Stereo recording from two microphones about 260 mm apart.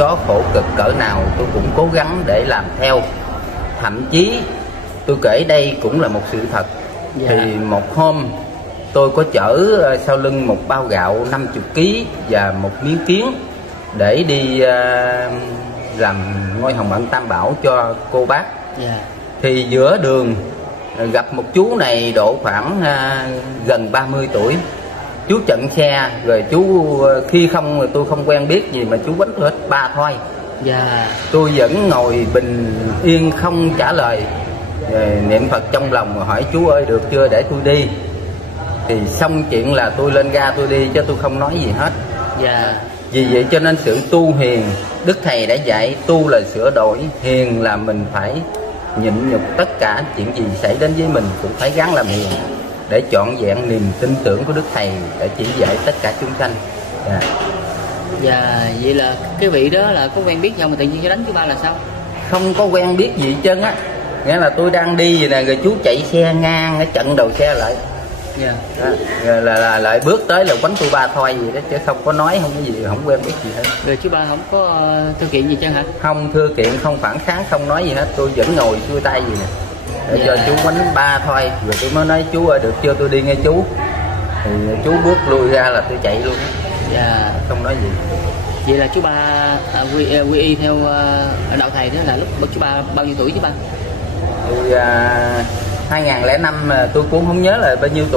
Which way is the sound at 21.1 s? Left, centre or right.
Centre.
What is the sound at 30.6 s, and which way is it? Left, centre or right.
A man's voice, left.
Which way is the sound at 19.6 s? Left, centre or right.
Centre.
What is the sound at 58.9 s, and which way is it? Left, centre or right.
Speech, left.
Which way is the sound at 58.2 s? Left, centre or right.
Left.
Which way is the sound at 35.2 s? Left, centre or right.
Centre.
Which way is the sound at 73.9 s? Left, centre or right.
Left.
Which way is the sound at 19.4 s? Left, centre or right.
Centre.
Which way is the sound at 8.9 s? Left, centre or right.
Centre.